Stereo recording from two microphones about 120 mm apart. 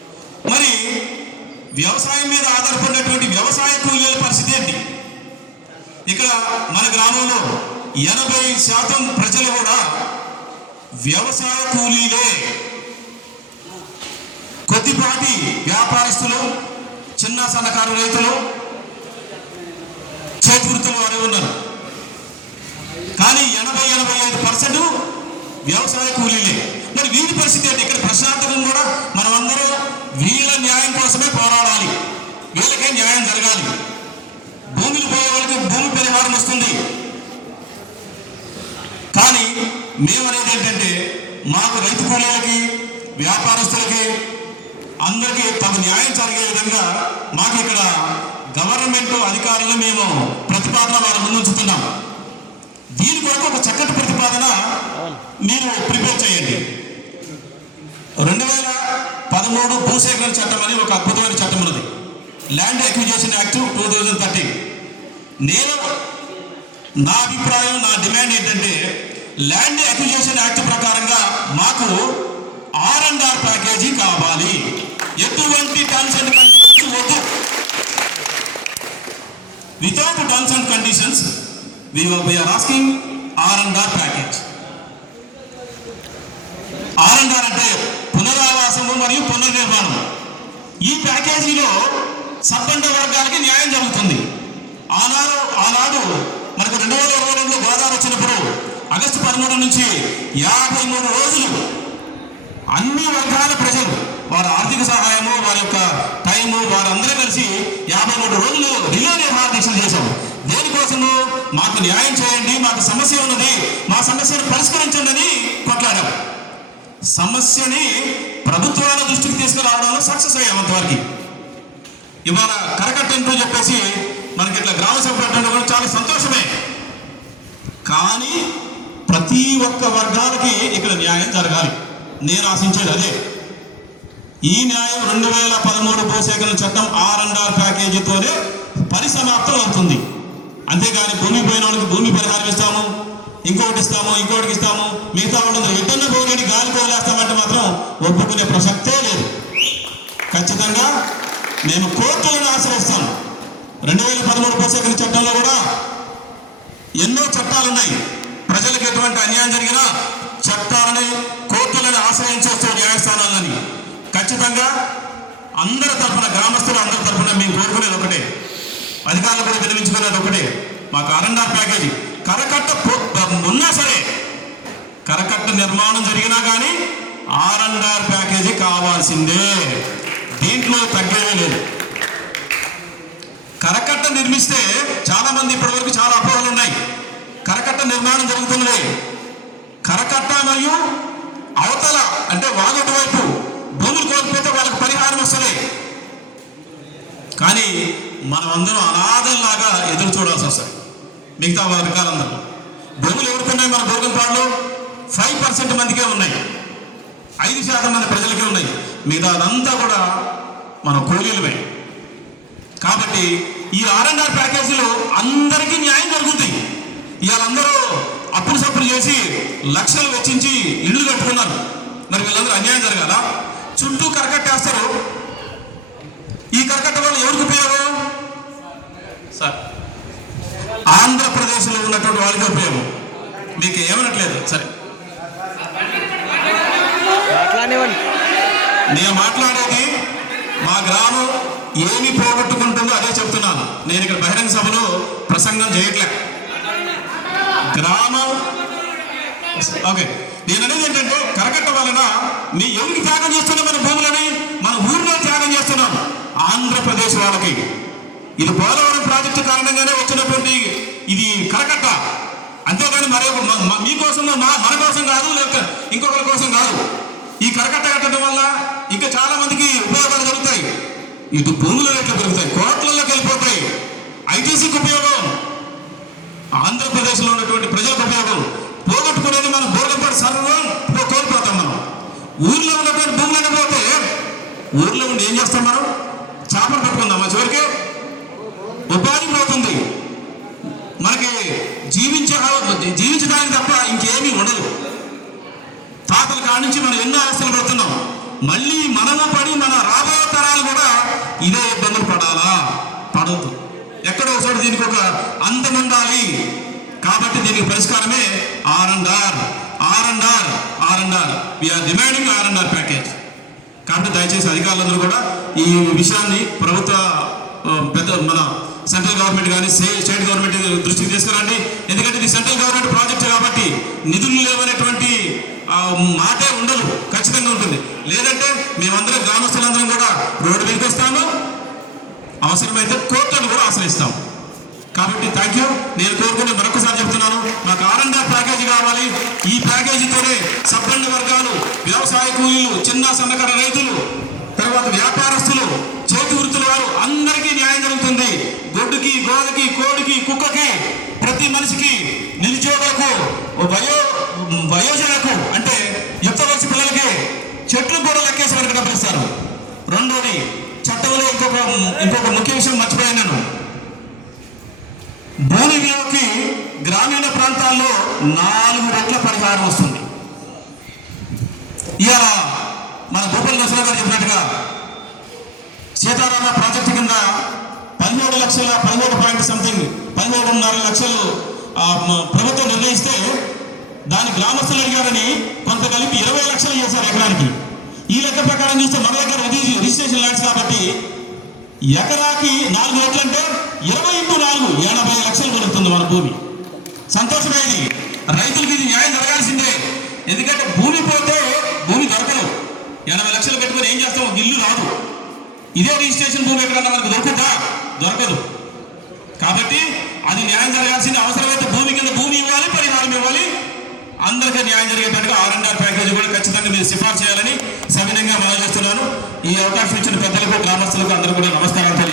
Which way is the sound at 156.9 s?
75° left (ahead or behind).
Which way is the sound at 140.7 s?
75° left (ahead or behind).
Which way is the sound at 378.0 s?
90° left.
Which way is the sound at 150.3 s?
70° left (ahead or behind).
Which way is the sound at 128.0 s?
90° left.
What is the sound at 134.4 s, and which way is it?
A man's voice, 70° left (ahead or behind).